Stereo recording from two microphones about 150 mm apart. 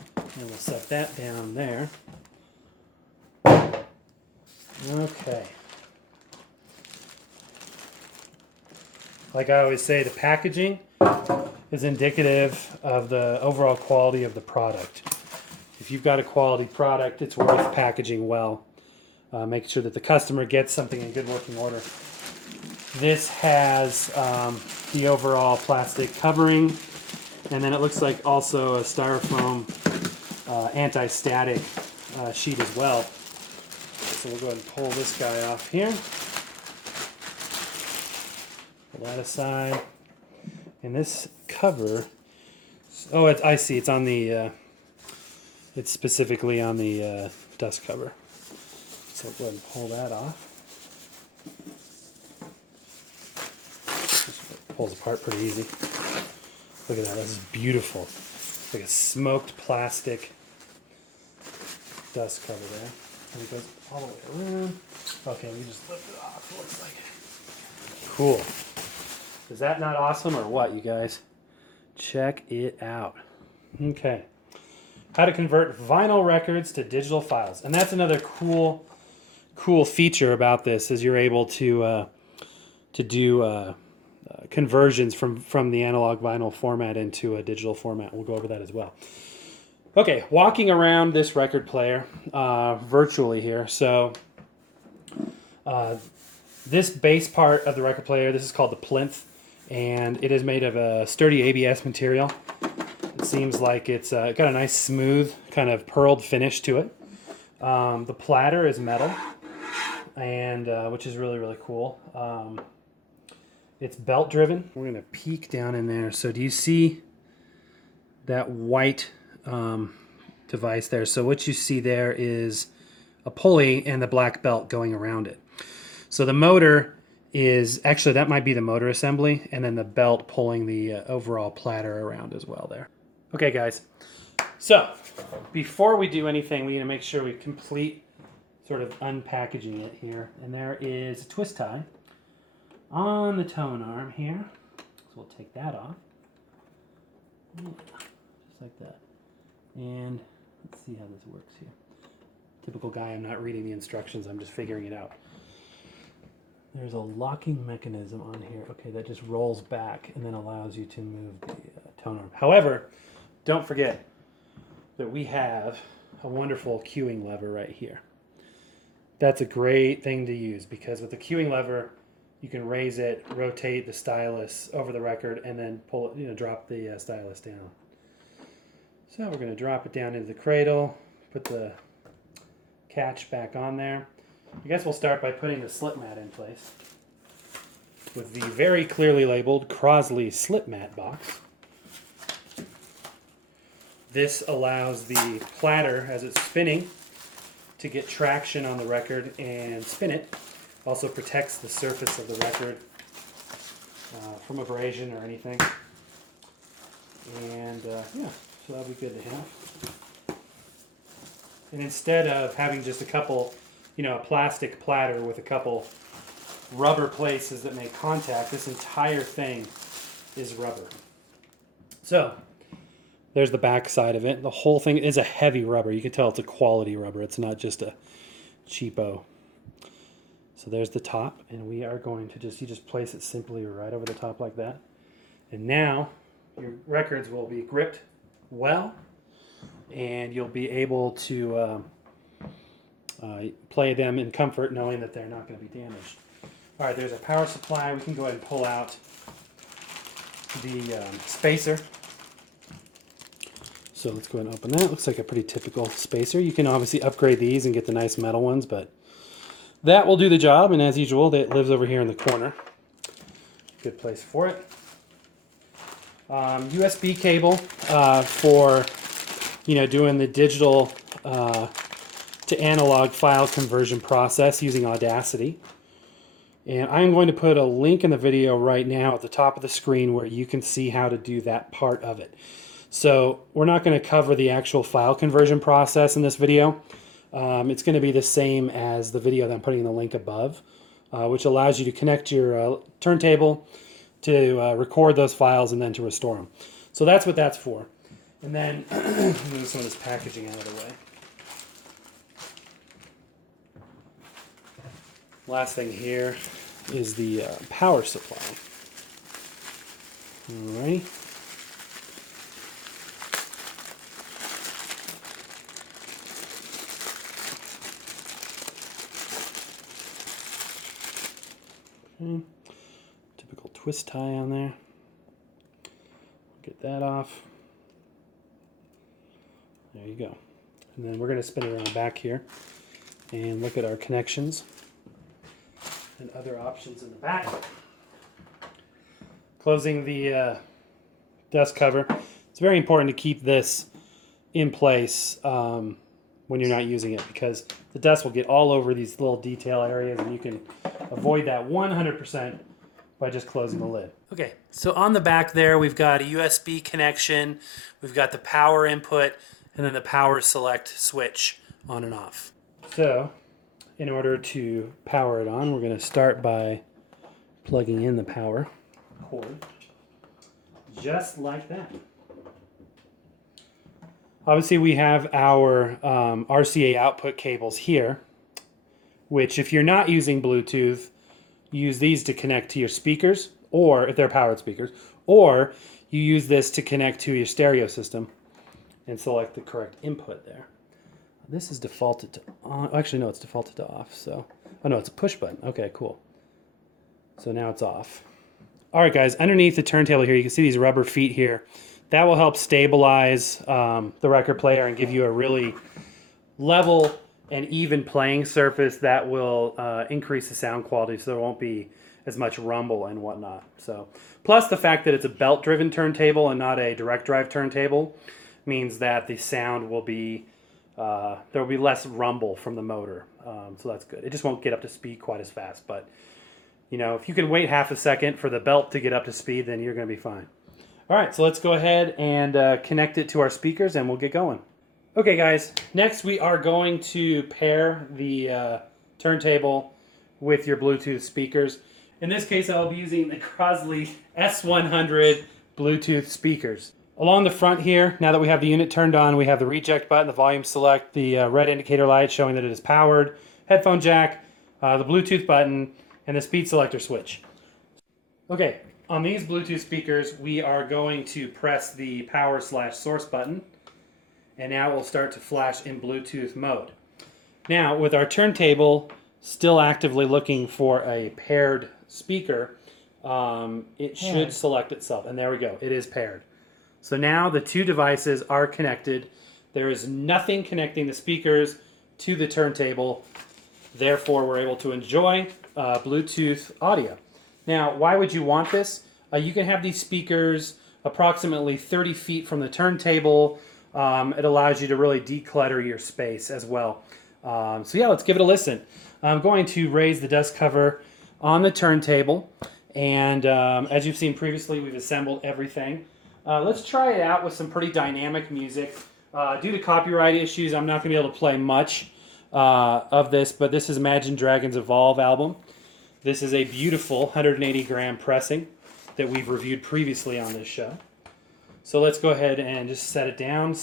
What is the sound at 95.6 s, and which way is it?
Speech, 60° left (ahead or behind).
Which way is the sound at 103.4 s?
65° left (ahead or behind).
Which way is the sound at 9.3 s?
75° left (ahead or behind).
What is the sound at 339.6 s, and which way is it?
Speech, 60° left (ahead or behind).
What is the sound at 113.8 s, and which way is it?
Speech, 55° left (ahead or behind).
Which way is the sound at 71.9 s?
15° left (ahead or behind).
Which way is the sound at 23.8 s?
35° left (ahead or behind).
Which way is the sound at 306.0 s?
65° left (ahead or behind).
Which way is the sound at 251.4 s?
80° left.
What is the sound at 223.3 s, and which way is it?
Speech, 55° right (ahead or behind).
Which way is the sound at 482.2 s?
35° left (ahead or behind).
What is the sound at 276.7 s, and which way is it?
Speech, 55° left (ahead or behind).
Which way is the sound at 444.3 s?
75° left (ahead or behind).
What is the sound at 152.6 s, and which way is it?
Speech, 55° right (ahead or behind).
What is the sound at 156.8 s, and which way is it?
Speech, 55° left (ahead or behind).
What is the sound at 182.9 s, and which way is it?
Speech, 70° right (ahead or behind).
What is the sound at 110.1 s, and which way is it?
Speech, 60° left (ahead or behind).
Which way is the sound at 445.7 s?
35° left (ahead or behind).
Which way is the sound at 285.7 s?
45° left (ahead or behind).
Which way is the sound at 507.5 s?
25° left (ahead or behind).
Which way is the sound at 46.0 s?
40° left (ahead or behind).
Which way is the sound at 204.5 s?
45° right (ahead or behind).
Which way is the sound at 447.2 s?
55° left (ahead or behind).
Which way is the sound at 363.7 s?
80° left.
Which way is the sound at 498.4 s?
55° left (ahead or behind).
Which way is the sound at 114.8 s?
20° left (ahead or behind).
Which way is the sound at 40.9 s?
55° left (ahead or behind).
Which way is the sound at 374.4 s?
60° left (ahead or behind).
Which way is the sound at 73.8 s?
60° left (ahead or behind).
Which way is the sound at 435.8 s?
40° left (ahead or behind).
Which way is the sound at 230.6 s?
50° right (ahead or behind).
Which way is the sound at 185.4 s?
30° right (ahead or behind).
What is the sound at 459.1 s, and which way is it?
Speech, 90° left.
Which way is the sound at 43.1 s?
85° left.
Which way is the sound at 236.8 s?
90° right.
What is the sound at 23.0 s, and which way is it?
Speech, 45° left (ahead or behind).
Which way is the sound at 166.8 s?
80° right.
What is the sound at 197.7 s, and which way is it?
Speech, 70° right (ahead or behind).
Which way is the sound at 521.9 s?
65° left (ahead or behind).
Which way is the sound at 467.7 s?
55° left (ahead or behind).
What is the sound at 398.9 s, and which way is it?
Speech, 50° left (ahead or behind).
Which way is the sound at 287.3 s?
60° left (ahead or behind).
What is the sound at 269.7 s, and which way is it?
Speech, 55° left (ahead or behind).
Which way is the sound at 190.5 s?
65° right (ahead or behind).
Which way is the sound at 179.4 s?
80° right.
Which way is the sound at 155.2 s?
40° left (ahead or behind).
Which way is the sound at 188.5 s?
75° right (ahead or behind).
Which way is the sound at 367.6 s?
90° left.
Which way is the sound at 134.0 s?
30° left (ahead or behind).